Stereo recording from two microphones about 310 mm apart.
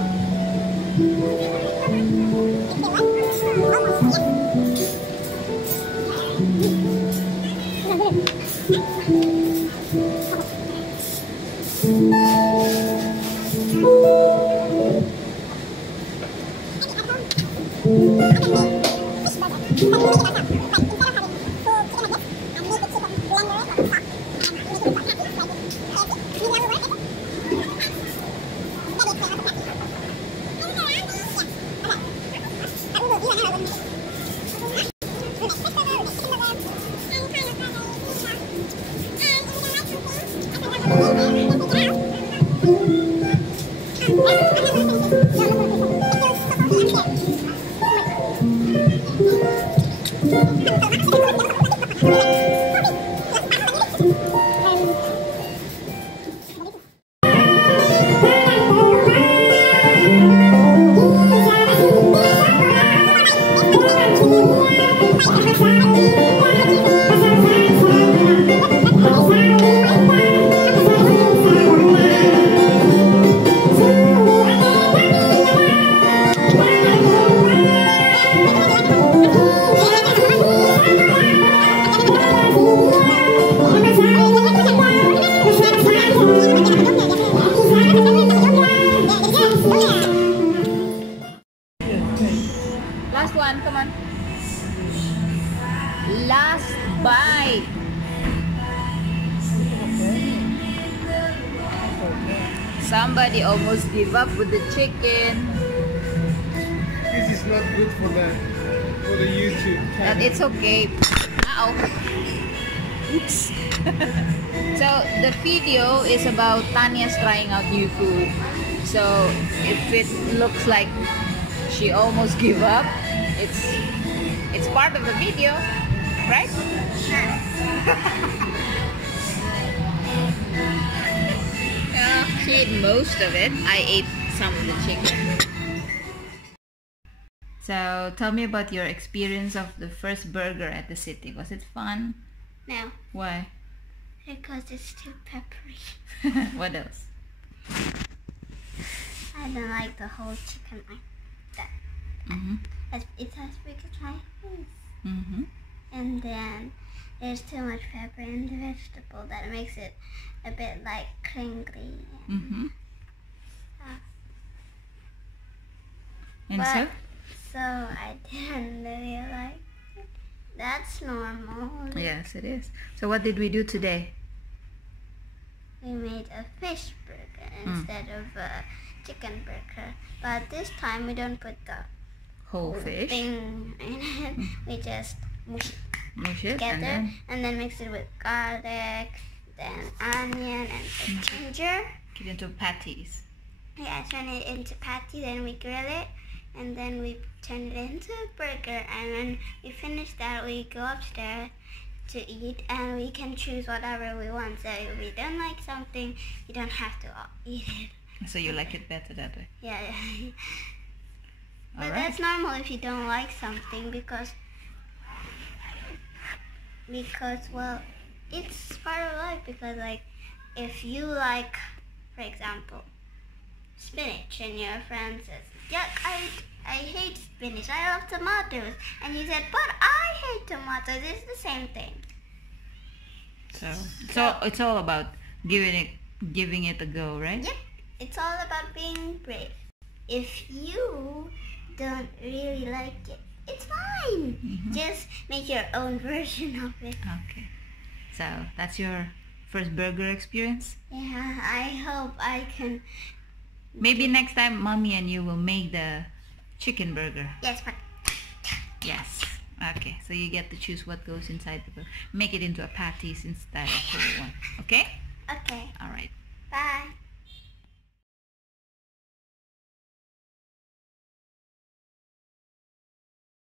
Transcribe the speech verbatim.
Last one, come on. Last bite. Somebody almost gave up with the chicken. This is not good for the for the YouTube channel. But it's okay. Uh oh. Oops. So the video is about Tanya's trying out new food. So if it looks like she almost gave up, it's it's part of the video, right? uh, she ate most of it. I ate some of the chicken. So tell me about your experience of the first burger at the city. Was it fun? No. Why? Because it's too peppery. What else? I don't like the whole chicken like that. Mm-hmm. It's as big as my face. Mm-hmm. And then there's too much pepper in the vegetable that makes it a bit like crinkly. Mm-hmm. Uh, and but, so? So I didn't really like it. That's normal. Yes, it is. So what did we do today? We made a fish burger instead mm. of a chicken burger. But this time we don't put the whole, whole fish thing in it. Mm. We just mush it, mush it together and then? and then mix it with garlic, then onion and mm. ginger. Get into patties. Yeah, turn it into patty, then we grill it. And then we turn it into a burger, and when we finish that, we go upstairs to eat, and we can choose whatever we want. So if we don't like something, you don't have to eat it. So you like it better that way? Yeah. yeah. But right. That's normal if you don't like something, because because well, it's part of life. Because like, if you like, for example, spinach, and your friend says, "Yeah, I I hate spinach. I love tomatoes," and you said, "But I hate tomatoes." It's the same thing. So, so it's all about giving it giving it a go, right? Yep. It's all about being brave. If you don't really like it, it's fine. Mm-hmm. Just make your own version of it. Okay. So that's your first burger experience? Yeah. I hope I can. Maybe next time, Mommy and you will make the chicken burger. Yes, but yes. Okay, so you get to choose what goes inside the burger. Make it into a patties instead of a whole one. Okay? Okay. All right. Bye.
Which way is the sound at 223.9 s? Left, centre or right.
Centre.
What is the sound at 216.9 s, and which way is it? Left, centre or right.
A child's voice, centre.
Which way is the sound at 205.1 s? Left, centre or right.
Centre.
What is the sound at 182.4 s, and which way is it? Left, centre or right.
A woman's voice, centre.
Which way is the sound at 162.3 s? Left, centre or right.
Centre.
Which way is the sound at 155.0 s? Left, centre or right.
Centre.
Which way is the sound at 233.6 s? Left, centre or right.
Centre.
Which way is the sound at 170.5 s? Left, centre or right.
Centre.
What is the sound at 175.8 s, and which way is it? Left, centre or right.
A woman's voice, centre.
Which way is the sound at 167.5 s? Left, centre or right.
Centre.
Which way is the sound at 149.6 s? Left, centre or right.
Centre.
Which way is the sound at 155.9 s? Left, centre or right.
Centre.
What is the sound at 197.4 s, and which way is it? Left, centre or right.
A woman's voice, centre.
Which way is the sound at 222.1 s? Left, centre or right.
Centre.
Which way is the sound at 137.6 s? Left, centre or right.
Centre.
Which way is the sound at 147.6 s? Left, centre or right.
Left.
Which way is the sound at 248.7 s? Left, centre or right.
Centre.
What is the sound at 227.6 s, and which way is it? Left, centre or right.
A child's voice, centre.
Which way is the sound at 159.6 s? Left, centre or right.
Centre.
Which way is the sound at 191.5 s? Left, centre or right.
Centre.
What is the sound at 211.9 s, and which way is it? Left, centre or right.
A child's voice, centre.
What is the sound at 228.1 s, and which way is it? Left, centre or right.
A woman's voice, centre.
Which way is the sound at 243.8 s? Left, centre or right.
Centre.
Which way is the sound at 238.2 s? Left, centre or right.
Centre.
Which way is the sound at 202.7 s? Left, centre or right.
Centre.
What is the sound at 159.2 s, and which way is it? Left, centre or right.
Speech, centre.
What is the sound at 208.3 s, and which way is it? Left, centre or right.
A child's voice, centre.